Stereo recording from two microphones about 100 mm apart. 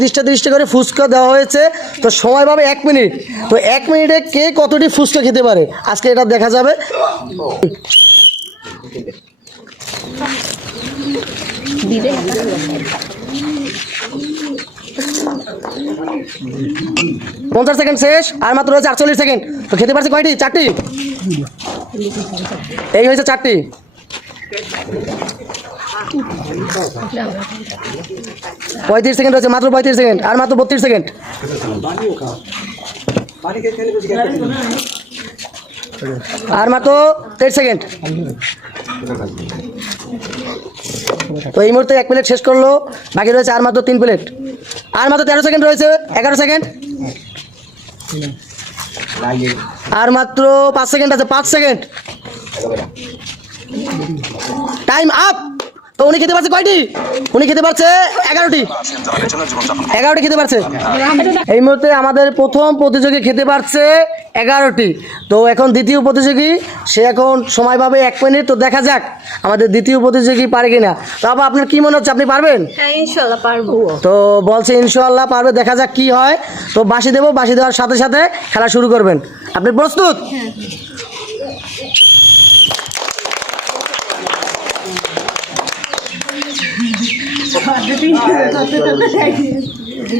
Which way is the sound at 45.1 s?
35° right (ahead or behind).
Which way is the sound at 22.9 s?
25° right (ahead or behind).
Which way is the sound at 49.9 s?
35° right (ahead or behind).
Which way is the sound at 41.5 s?
30° right (ahead or behind).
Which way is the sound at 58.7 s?
30° left (ahead or behind).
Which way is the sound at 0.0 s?
40° right (ahead or behind).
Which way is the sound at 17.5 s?
25° right (ahead or behind).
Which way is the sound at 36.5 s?
30° right (ahead or behind).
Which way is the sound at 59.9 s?
25° right (ahead or behind).